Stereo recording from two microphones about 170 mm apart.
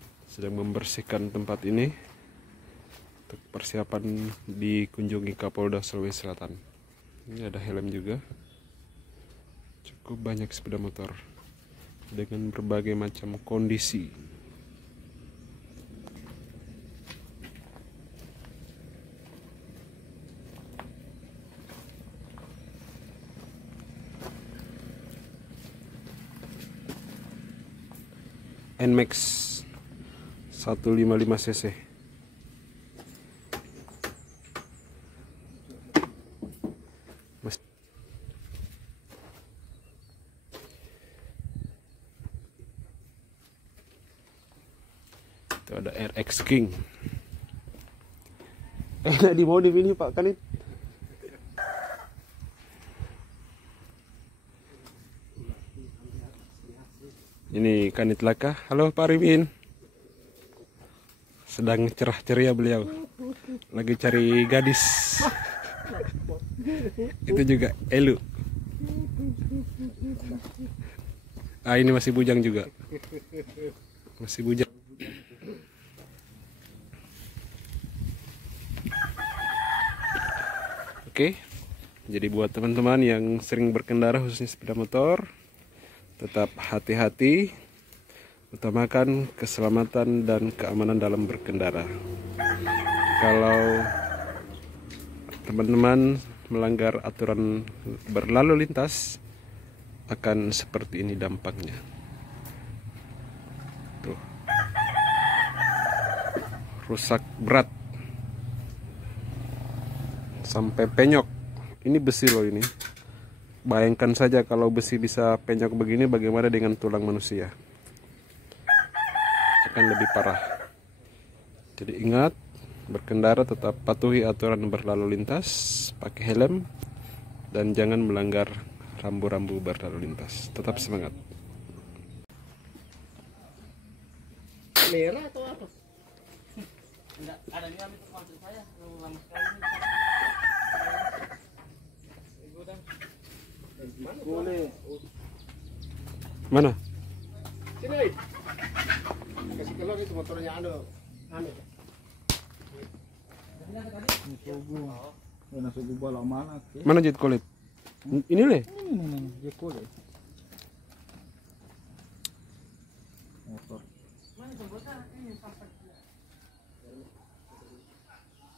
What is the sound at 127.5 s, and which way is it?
Speech, 15° right (ahead or behind).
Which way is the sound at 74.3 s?
5° right (ahead or behind).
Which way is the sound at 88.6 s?
15° right (ahead or behind).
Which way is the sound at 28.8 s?
15° right (ahead or behind).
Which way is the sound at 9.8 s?
5° right (ahead or behind).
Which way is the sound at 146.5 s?
10° right (ahead or behind).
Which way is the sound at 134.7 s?
20° right (ahead or behind).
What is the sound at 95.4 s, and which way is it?
Speech, 10° right (ahead or behind).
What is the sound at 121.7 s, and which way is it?
Speech, 15° right (ahead or behind).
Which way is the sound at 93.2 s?
10° right (ahead or behind).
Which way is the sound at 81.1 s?
5° right (ahead or behind).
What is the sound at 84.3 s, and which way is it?
Speech, 10° right (ahead or behind).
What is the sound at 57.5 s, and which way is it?
Speech, 10° right (ahead or behind).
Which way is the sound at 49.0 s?
25° right (ahead or behind).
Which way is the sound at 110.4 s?
15° right (ahead or behind).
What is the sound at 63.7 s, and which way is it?
Speech, 10° right (ahead or behind).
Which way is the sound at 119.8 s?
10° right (ahead or behind).